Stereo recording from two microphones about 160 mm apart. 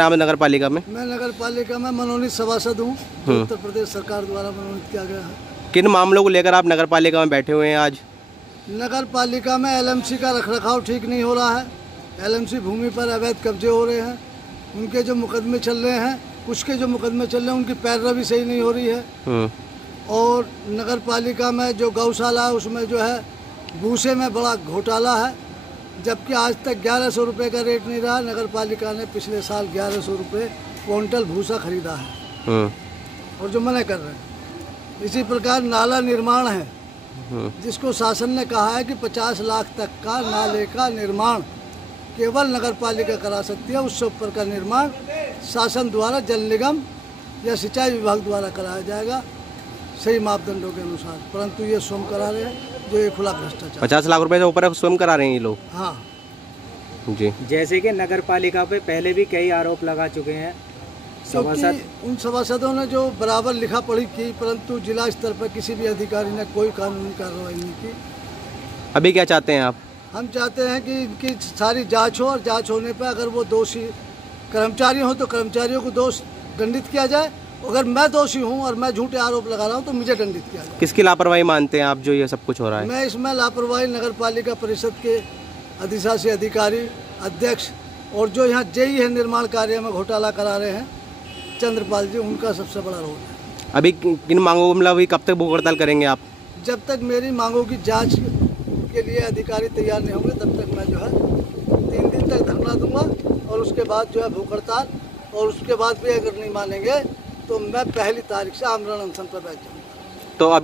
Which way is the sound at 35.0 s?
5° right (ahead or behind).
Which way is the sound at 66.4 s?
5° right (ahead or behind).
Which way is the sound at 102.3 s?
5° right (ahead or behind).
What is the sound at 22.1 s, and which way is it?
Speech, 5° right (ahead or behind).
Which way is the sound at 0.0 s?
5° right (ahead or behind).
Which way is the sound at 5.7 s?
5° right (ahead or behind).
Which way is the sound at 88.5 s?
5° right (ahead or behind).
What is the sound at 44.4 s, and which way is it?
A man's voice, 5° right (ahead or behind).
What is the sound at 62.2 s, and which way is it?
A man's voice, 5° right (ahead or behind).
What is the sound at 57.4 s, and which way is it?
Speech, 65° left (ahead or behind).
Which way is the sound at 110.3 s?
5° right (ahead or behind).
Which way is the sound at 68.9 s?
5° right (ahead or behind).